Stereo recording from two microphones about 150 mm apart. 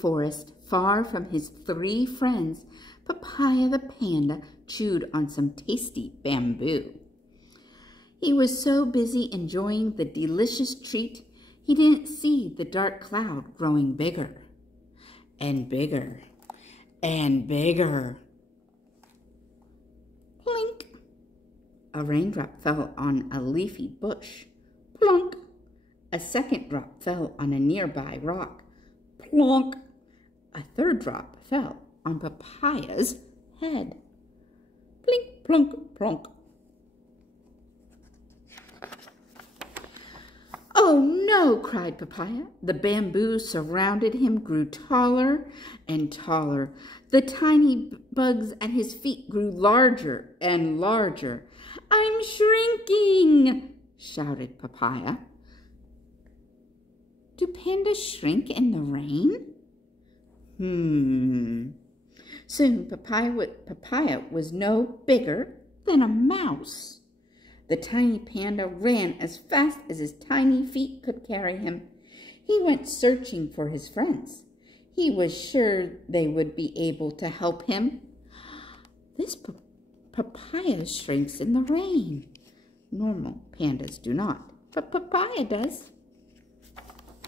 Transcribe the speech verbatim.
forest, far from his three friends, Papaya the panda chewed on some tasty bamboo. He was so busy enjoying the delicious treat, he didn't see the dark cloud growing bigger and bigger and bigger. Plink! A raindrop fell on a leafy bush. Plunk! A second drop fell on a nearby rock. Plonk! A third drop fell on Papaya's head. Plink, plonk, plonk. "Oh no!" cried Papaya. The bamboo surrounded him grew taller and taller. The tiny bugs at his feet grew larger and larger. "I'm shrinking!" shouted Papaya. "Do pandas shrink in the rain?" Hmm. Soon Papaya, Papaya was no bigger than a mouse. The tiny panda ran as fast as his tiny feet could carry him. He went searching for his friends. He was sure they would be able to help him. "This pa papaya shrinks in the rain. Normal pandas do not, but Papaya does."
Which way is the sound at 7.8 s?
25° left (ahead or behind).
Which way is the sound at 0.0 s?
25° left (ahead or behind).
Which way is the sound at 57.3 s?
35° left (ahead or behind).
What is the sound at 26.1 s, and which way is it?
A woman's voice, 35° left (ahead or behind).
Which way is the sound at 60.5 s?
40° left (ahead or behind).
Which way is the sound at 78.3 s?
35° left (ahead or behind).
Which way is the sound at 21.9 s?
30° left (ahead or behind).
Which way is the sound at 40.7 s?
30° left (ahead or behind).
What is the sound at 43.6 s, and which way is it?
A woman's voice, 30° left (ahead or behind).